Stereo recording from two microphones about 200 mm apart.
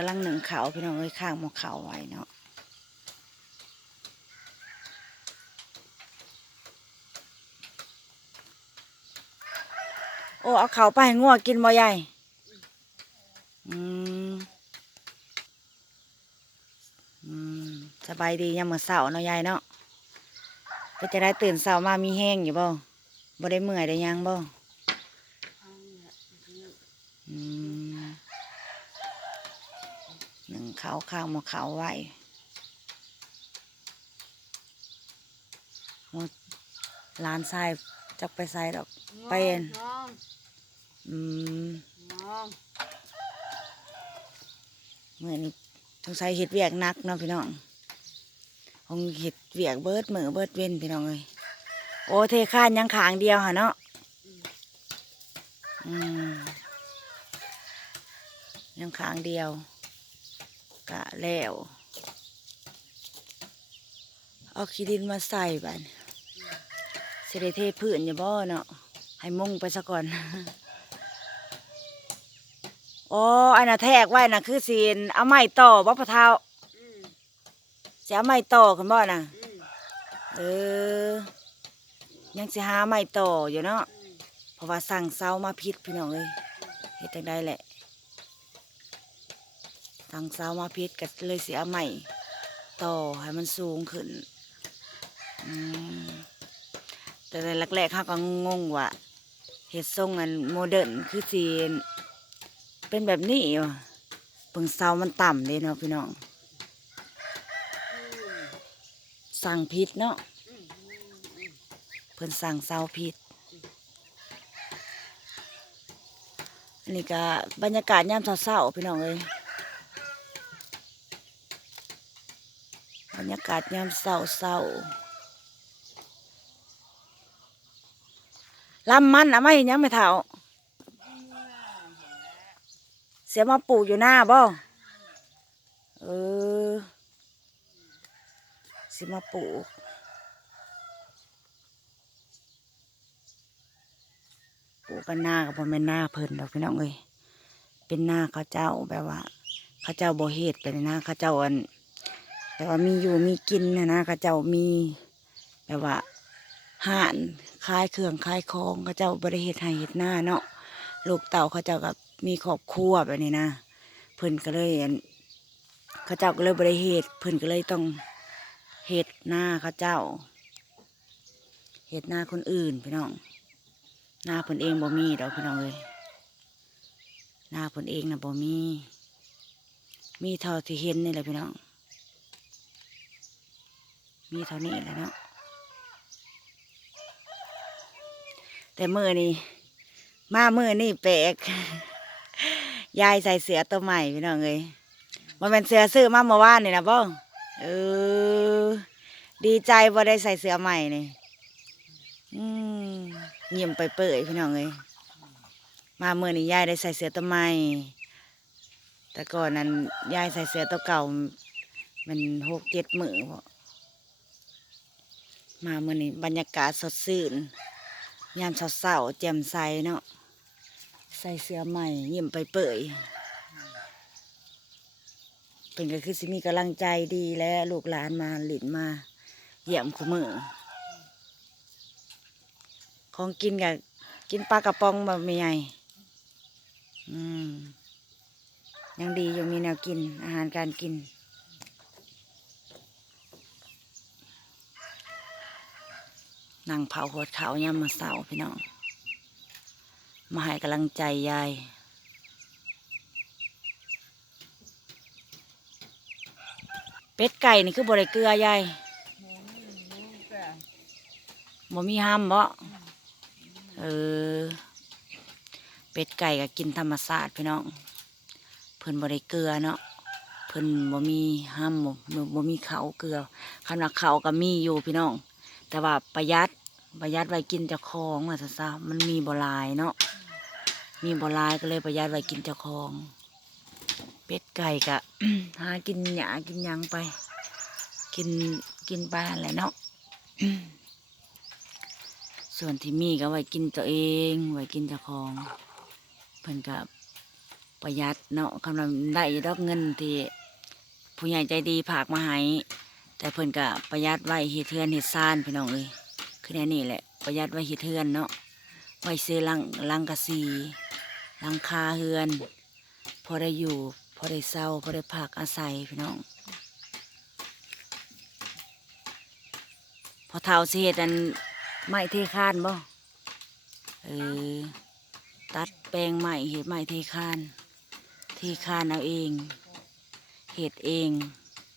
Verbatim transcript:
กำลังหนึ่งเขาพี่น้องเอ้ยข้างหม้อเขาไว้เนาะโอ้เอาเขาไปให้งัวกินบ่ใหญ่อืมอืมสบายดียามมื้อเช้าเนาะยายเนาะก็จะได้ตื่นเช้ามามีแห้งอยู่บ่บ่ได้เมื่อยได้ยังบ่อืมหนึ่งเขาข้างหม้อเขาไว้หลานชายจักไปใส่ดอกเป็นอืมเหมือนต้องใส่เห็ดเวียกนักเนาะพี่น้องคงเห็ดเวียกเบิดมือเบิดเว้นพี่น้องเลยโอ้เทข้านยังขางเดียวค่ะเนาะอืมยังขางเดียวกะแล้วเอาขี้ดินมาใส่บ้านเสด็จเทพื้นอย่าบ่เนาะให้มุ่งไปซะก่อนโอ้อันน่ะแทกไว้น่ะคือสีนเอาไม้ต่อบ่พะเท้าจะเอาไม้ต่อกันบ่น่ะเออยังสิหาไม้ต่ออยู่เนาะเพราะว่าสั่งเสามาพิษพี่น้องเอ้ยเฮ็ดจังได๋แหละสั่งเสามาพิษก็เลยสิเอาไม้ต่อให้มันสูงขึ้นอืมแต่ในแรกๆเขาก็งงว่าเฮ็ดทรงอันโมเดิร์นคือสีเป็นแบบนี้อยู่เพิ่งเสามันต่ำเลยเนาะพี่น้องสั่งพิษเนาะเพิ่นสั่งเสาพิษอันนี้ก็บรรยากาศยามเช้าๆพี่น้องเอ้ยบรรยากาศยามเช้าๆลำมันอะไม่ยังไม่เท่าเสียมาปลูกอยู่หน้าบ่เออเสียมาปลูกปลูกกันหน้ากับบ่แม่นหน้าเพิ่นดอกพี่น้องเอ้ยเป็นหน้าเขาเจ้าแบบว่าเขาเจ้าบ่เฮ็ดเป็นหน้าเขาเจ้าอันแต่ว่ามีอยู่มีกินนะนะเขาเจ้ามีแบบว่าห่านคลายเครื่องคลายคองเขาเจ้าบริเหตุให้เห็ดหน้าเนาะลูกเต่าเขาเจ้ากับมีครอบครัวแบบนี้นะเพิ่นก็เลยเขาเจ้าก็เลยบริเหตุเพิ่นก็เลยต้องเห็ดหน้าเขาเจ้าเห็ดหน้าคนอื่นพี่น้อง หน้าเพิ่นเองบ่มีดอกพี่น้องเอ้ยหน้าเพิ่นเองนะบ่มีมีเท่าที่เห็นนี่แหละพี่น้องมีเท่านี้แหละเนาะแต่มื้อนี้มามื้อนี้แปลกยายใส่เสื้อตัวใหม่พี่น้องเอ้ยมันเป็นเสื้อซื้อมาเมื่อวานนี่นะบ่เออดีใจบ่ได้ใส่เสื้อใหม่นี่อืมยิ้มไปเปื่อยพี่น้องเอ้ยมาเมื่อนี้ยายได้ใส่เสื้อตัวใหม่แต่ก่อนนั้นยายใส่เสื้อตัวเก่ามันหกเจ็ดมื้อมาเมื่อนี้บรรยากาศสดชื่นยามเช้าๆแจ่มใสเนาะใส่เสื้อใหม่ยิ้มไปเปื่อยเป็นก็คือสิมีกำลังใจดีแล้วลูกหลานมาหลินมาเยี่ยมคู่มือของกินกับกินปลากระป๋องแบบไม่ใหญ่อืมยังดียังมีแนวกินอาหารการกินนั่งเผาหัวเขาย่ำมาเสาพี่น้องมาให้กำลังใจยายเป็ดไก่นี่คือบริเกลือยายบ่มีห้ามบ่เออเป็ดไก่ก็กินธรรมชาติพี่น้องเพิ่นบริเกลือเนาะเพิ่นบ่มีห้ามบ่บ่มีเขาเกลือขนาดเขาก็มีอยู่พี่น้องแต่ว่าประหยัดประหยัดไว้กินเจ้าของว่าซะมันมีบ่หลายเนาะมีบ่หลายก็เลยประหยัดไว้กินเจ้าของเป็ดไก่กะ หากินหญ้ากินหยังไปกินกินไปอะไรเนาะ ส่วนที่มีก็ไว้กินตัวเองไว้กินเจ้าของเพิ่นก็ประหยัดเนาะกำลังได้ดอกเงินที่ผู้ใหญ่ใจดีฝากมาให้แต่เพิ่นก็ประหยัดไว้เฮ็ดเทือนเฮ็ดซ่านพี่น้องเอ้ยคือแน่นี่แหละประหยัดไว้เฮ็ดเทือนเนาะไว้ซื้อลังลังกะสีลังคาเฮือนพอได้อยู่พอได้เศร้าพอได้พักอาศัยพี่น้องพอเท่าสิเฮ็ดอันไม้เทคานบ่เออตัดแปลงไม้เฮ็ดไม้เทคานเทคานเอาเองเฮ็ดเอง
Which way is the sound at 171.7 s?
15° left (ahead or behind).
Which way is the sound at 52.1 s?
5° left (ahead or behind).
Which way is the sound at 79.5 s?
60° left (ahead or behind).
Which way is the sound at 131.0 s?
35° right (ahead or behind).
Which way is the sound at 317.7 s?
60° left (ahead or behind).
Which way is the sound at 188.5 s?
5° left (ahead or behind).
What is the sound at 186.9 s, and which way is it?
Chicken, 25° left (ahead or behind).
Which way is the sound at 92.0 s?
60° left (ahead or behind).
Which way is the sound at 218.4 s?
5° left (ahead or behind).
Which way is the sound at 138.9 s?
10° left (ahead or behind).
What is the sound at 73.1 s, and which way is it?
Speech, 10° left (ahead or behind).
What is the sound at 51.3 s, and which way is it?
Chicken, 55° left (ahead or behind).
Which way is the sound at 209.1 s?
Centre (ahead or behind).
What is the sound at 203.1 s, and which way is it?
Fowl, 20° right (ahead or behind).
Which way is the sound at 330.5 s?
Centre (ahead or behind).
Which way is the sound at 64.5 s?
Centre (ahead or behind).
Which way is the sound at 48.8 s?
Centre (ahead or behind).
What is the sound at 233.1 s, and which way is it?
Speech, centre (ahead or behind).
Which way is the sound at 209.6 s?
10° right (ahead or behind).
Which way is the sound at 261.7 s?
5° left (ahead or behind).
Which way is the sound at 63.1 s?
30° left (ahead or behind).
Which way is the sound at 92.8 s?
5° right (ahead or behind).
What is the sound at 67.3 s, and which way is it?
Speech, 5° left (ahead or behind).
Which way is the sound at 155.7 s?
10° left (ahead or behind).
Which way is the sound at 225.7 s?
5° left (ahead or behind).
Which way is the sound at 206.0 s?
Centre (ahead or behind).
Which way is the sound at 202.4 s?
Centre (ahead or behind).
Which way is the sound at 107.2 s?
65° left (ahead or behind).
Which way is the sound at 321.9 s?
10° left (ahead or behind).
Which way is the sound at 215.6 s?
Centre (ahead or behind).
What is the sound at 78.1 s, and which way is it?
Speech, centre (ahead or behind).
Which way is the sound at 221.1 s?
15° right (ahead or behind).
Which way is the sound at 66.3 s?
60° left (ahead or behind).